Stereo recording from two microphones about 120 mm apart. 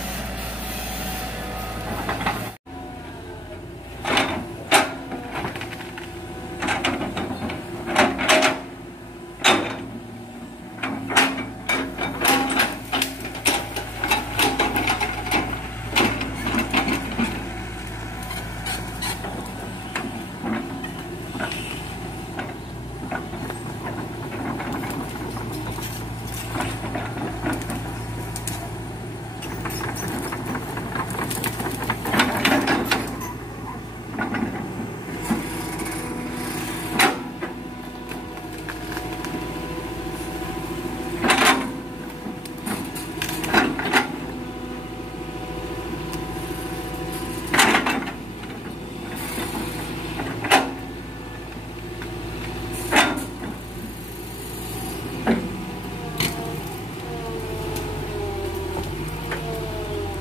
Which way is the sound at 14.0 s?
55° left (ahead or behind).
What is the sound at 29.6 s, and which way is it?
Vehicle, 15° left (ahead or behind).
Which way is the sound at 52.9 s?
10° right (ahead or behind).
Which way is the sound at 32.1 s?
10° right (ahead or behind).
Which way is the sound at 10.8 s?
25° left (ahead or behind).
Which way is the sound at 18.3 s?
30° left (ahead or behind).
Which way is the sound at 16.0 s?
45° left (ahead or behind).